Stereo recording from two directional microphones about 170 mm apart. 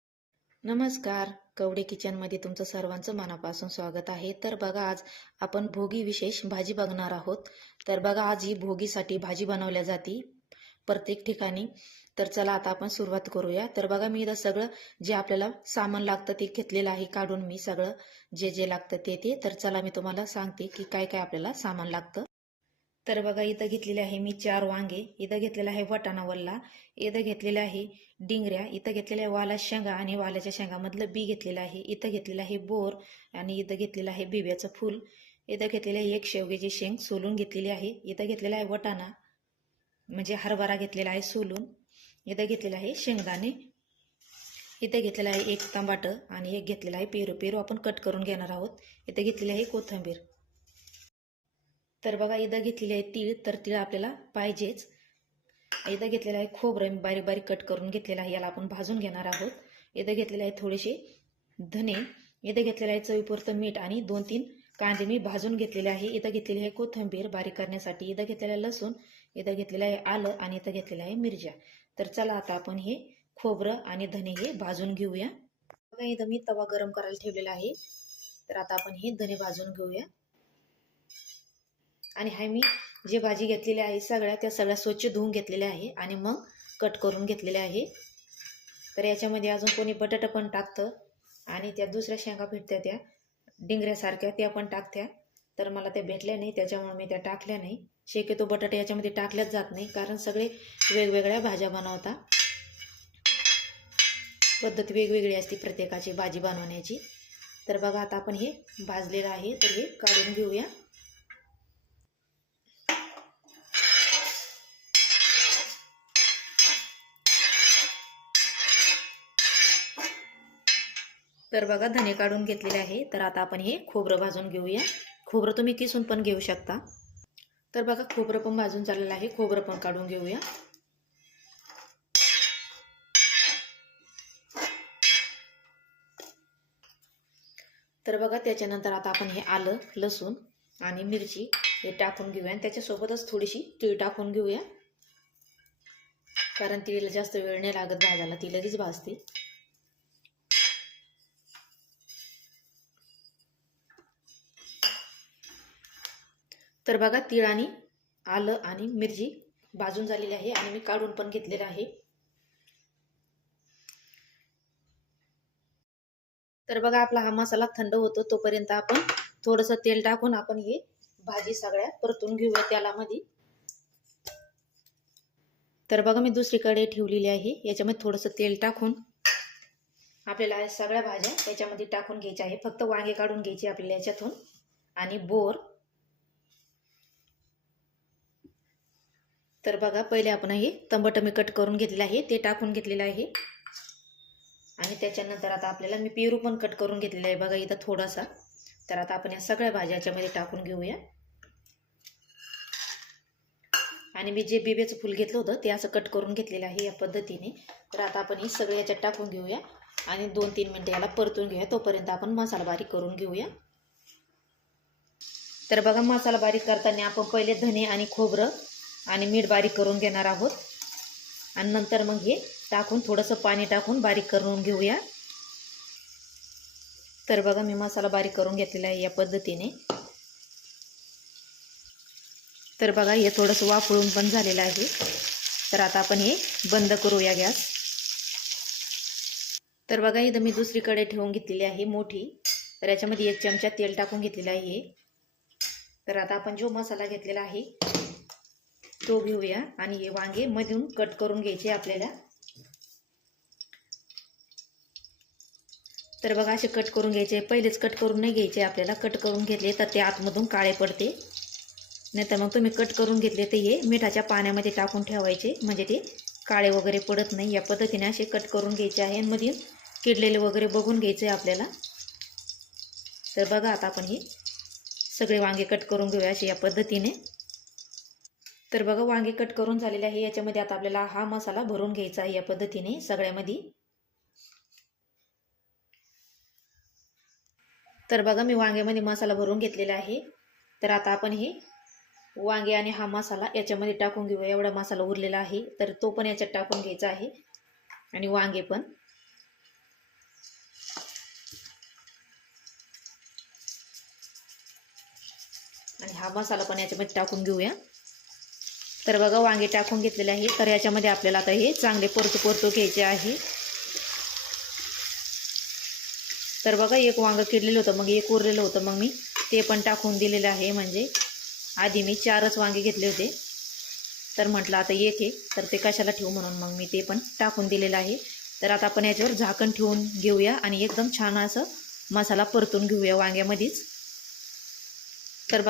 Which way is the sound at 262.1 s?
45° left (ahead or behind).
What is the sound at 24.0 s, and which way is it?
Speech, 45° right (ahead or behind).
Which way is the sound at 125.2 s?
45° left (ahead or behind).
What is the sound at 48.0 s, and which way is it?
Speech, 45° right (ahead or behind).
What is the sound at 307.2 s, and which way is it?
Speech, 55° left (ahead or behind).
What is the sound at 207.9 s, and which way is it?
A woman's voice, 30° left (ahead or behind).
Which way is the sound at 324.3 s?
50° left (ahead or behind).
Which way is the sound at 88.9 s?
45° left (ahead or behind).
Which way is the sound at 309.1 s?
50° left (ahead or behind).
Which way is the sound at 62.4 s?
40° right (ahead or behind).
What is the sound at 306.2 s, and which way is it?
A woman's voice, 35° left (ahead or behind).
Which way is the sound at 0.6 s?
25° right (ahead or behind).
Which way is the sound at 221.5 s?
45° left (ahead or behind).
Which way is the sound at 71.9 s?
40° right (ahead or behind).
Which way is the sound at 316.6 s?
45° left (ahead or behind).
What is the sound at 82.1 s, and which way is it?
A woman's voice, 50° left (ahead or behind).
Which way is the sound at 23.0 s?
50° right (ahead or behind).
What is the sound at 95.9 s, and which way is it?
Speech, 45° left (ahead or behind).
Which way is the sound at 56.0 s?
40° right (ahead or behind).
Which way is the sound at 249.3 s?
55° left (ahead or behind).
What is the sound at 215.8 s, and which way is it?
Speech, 50° left (ahead or behind).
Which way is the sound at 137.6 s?
50° left (ahead or behind).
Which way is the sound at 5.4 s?
30° right (ahead or behind).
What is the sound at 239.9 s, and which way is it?
A woman's voice, 55° left (ahead or behind).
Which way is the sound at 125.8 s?
50° left (ahead or behind).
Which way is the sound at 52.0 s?
45° right (ahead or behind).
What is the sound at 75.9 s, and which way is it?
A woman's voice, 50° left (ahead or behind).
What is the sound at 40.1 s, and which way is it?
Speech, 45° right (ahead or behind).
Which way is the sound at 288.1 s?
55° left (ahead or behind).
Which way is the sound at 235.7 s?
55° left (ahead or behind).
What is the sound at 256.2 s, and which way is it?
A woman's voice, 50° left (ahead or behind).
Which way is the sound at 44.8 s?
45° right (ahead or behind).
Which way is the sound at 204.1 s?
50° left (ahead or behind).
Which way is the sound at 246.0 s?
65° left (ahead or behind).